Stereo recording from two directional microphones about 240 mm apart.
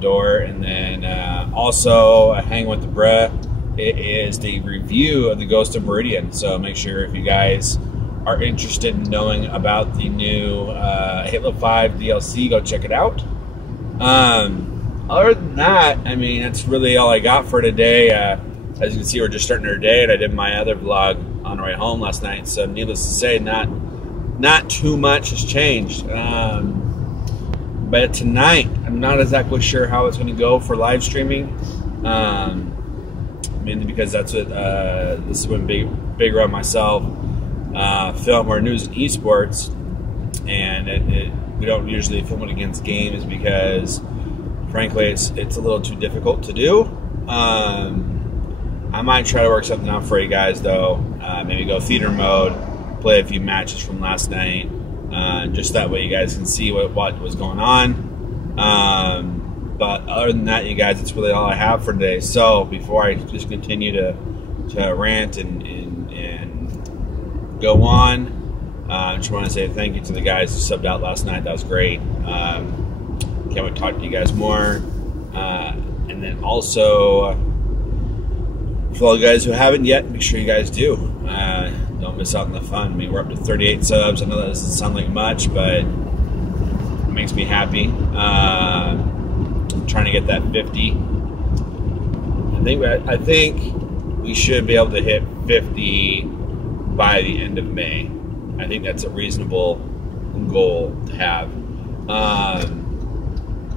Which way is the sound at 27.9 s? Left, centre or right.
Centre.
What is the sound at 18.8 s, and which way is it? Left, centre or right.
Speech, centre.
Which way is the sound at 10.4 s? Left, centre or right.
Centre.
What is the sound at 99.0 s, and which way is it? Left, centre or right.
Speech, centre.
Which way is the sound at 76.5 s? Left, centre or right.
Centre.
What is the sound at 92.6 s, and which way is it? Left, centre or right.
Speech, centre.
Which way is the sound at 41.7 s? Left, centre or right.
Centre.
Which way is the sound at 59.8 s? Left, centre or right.
Centre.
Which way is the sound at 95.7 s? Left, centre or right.
Right.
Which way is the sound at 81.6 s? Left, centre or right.
Centre.